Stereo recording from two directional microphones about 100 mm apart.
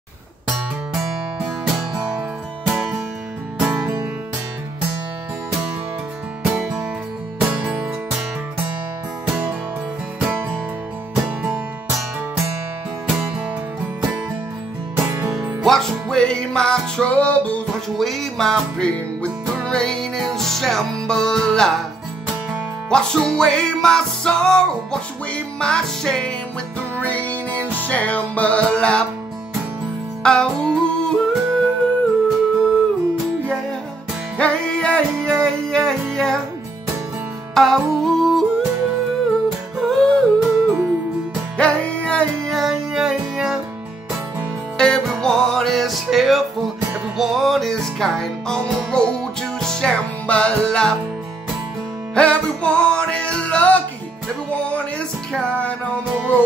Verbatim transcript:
Wash away my troubles, wash away my pain with the rain in Shambhala. Wash away my sorrow, wash away my shame with the rain in Shambhala. Oh, yeah, yeah, yeah, yeah, yeah, yeah. Oh, yeah, yeah, yeah, yeah, yeah. Everyone is helpful, everyone is kind on the road to Shambhala. Everyone is lucky, everyone is kind on the road.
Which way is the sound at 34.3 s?
10° left (ahead or behind).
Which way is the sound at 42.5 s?
Centre (ahead or behind).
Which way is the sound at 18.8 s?
10° left (ahead or behind).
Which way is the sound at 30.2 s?
10° left (ahead or behind).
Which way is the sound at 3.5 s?
15° right (ahead or behind).